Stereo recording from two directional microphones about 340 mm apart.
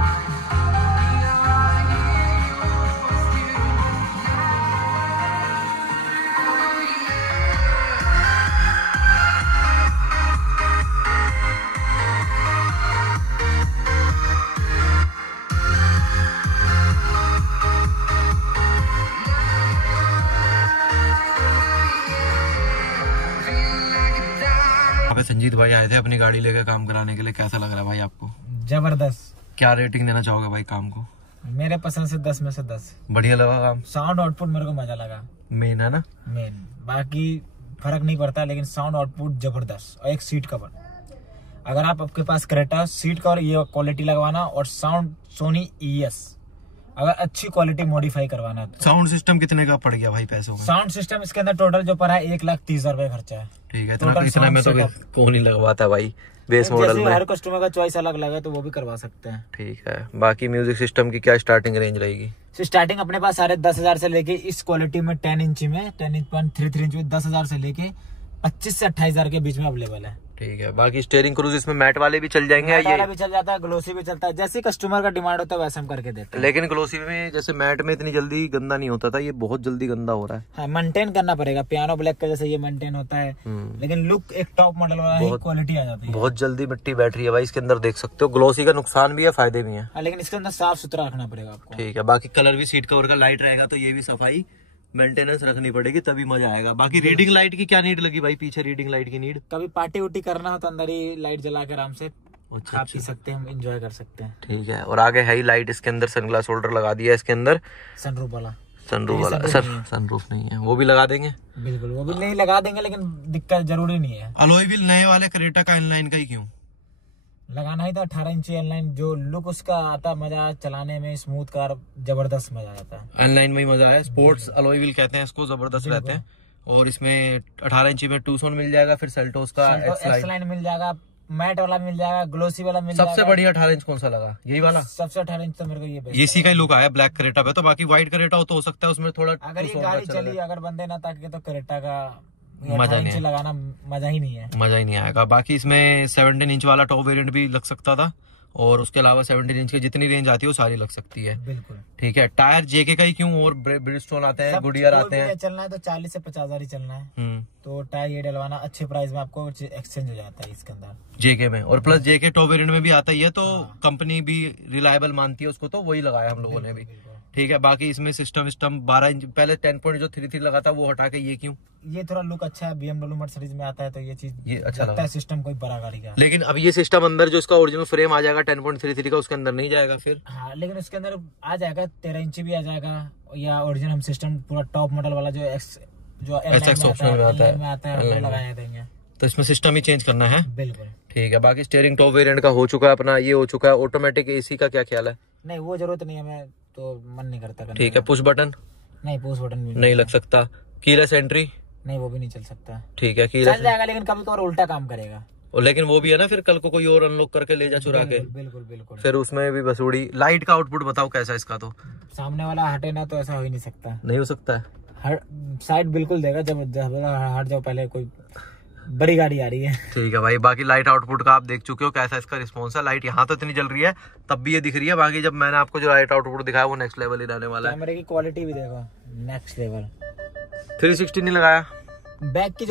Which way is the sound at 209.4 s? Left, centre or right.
Centre.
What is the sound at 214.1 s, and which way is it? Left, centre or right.
Speech, centre.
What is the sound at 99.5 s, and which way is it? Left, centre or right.
Speech, centre.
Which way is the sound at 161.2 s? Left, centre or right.
Left.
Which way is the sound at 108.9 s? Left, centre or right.
Centre.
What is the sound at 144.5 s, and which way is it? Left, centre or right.
Speech, left.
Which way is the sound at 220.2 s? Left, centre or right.
Centre.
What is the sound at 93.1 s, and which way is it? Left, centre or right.
Speech, left.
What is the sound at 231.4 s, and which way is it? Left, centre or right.
Speech, centre.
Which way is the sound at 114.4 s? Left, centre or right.
Left.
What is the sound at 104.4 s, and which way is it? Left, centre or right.
Speech, centre.